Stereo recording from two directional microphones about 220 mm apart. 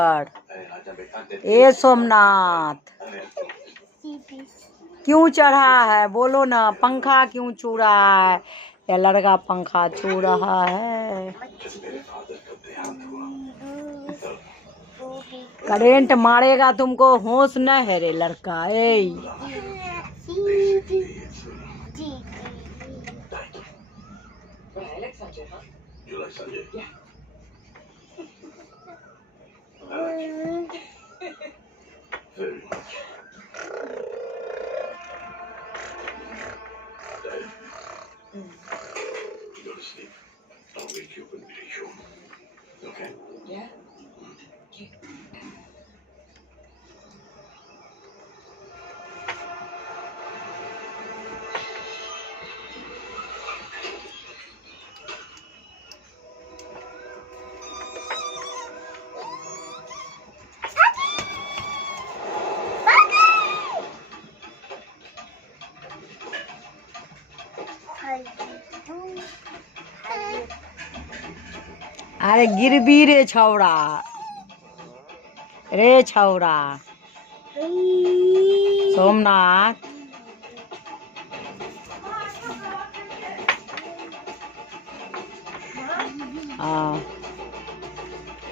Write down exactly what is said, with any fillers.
ए सोमनाथ क्यों चढ़ा है? बोलो ना, पंखा क्यों छू रहा है? ये लड़का पंखा छू रहा है। करेंट मारेगा तुमको, होश न है रे लड़का। ए अरे गिरबी रे छौड़ा, रे छौड़ा सोमनाथ। हाँ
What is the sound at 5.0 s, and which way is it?
Speech, 15° left (ahead or behind).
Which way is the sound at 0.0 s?
10° left (ahead or behind).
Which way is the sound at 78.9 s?
35° left (ahead or behind).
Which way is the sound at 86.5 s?
20° left (ahead or behind).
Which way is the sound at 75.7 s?
30° left (ahead or behind).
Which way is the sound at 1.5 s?
15° left (ahead or behind).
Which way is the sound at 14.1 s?
10° left (ahead or behind).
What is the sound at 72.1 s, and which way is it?
Speech, 35° left (ahead or behind).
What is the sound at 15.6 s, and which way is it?
Speech, 10° left (ahead or behind).